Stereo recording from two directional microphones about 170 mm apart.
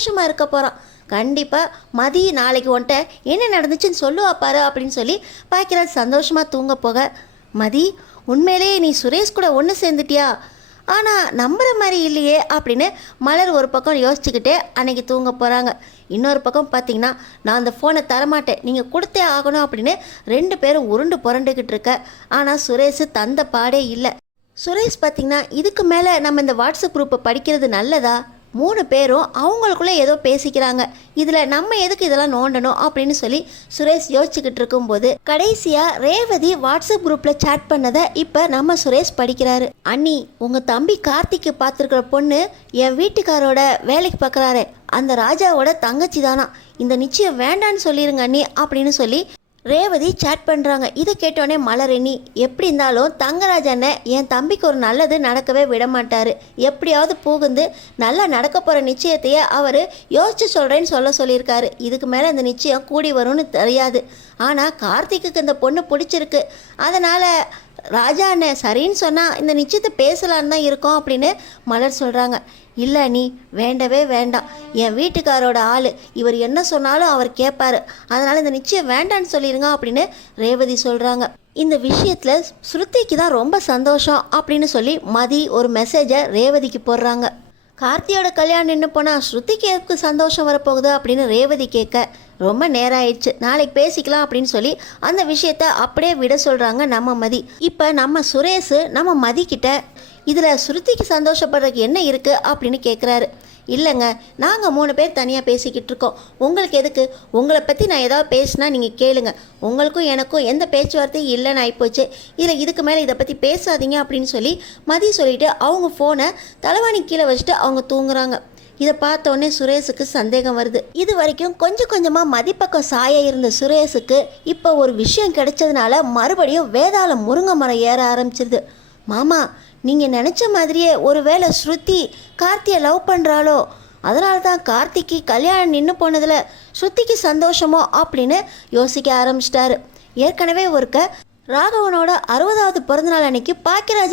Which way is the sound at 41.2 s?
40° left (ahead or behind).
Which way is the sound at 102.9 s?
50° left (ahead or behind).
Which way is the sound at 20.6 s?
40° left (ahead or behind).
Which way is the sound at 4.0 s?
30° left (ahead or behind).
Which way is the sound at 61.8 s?
40° left (ahead or behind).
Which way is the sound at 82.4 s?
40° left (ahead or behind).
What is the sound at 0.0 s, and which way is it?
A woman's voice, 35° left (ahead or behind).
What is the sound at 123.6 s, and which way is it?
A woman's voice, 35° left (ahead or behind).